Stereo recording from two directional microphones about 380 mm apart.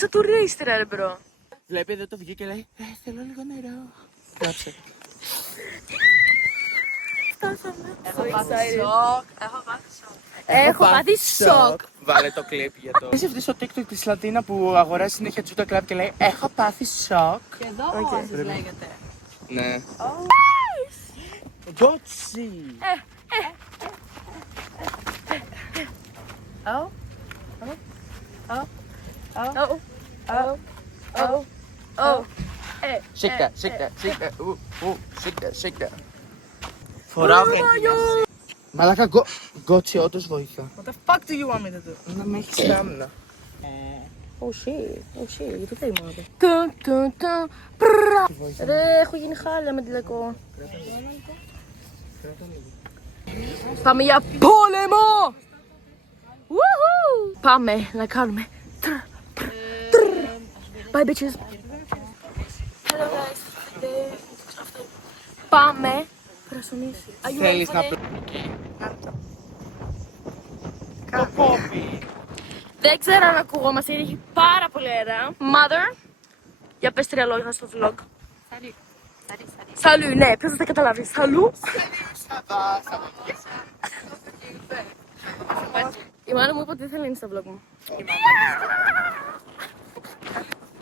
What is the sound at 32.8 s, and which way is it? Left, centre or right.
Speech, centre.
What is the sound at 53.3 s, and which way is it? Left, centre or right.
A woman's voice, left.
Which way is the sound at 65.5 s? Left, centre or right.
Centre.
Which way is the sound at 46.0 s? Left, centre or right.
Centre.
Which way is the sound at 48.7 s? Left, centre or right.
Centre.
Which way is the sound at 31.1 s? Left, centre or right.
Centre.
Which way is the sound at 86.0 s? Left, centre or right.
Centre.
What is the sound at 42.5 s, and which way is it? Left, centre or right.
Speech, centre.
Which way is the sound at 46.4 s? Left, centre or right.
Centre.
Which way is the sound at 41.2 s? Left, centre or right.
Centre.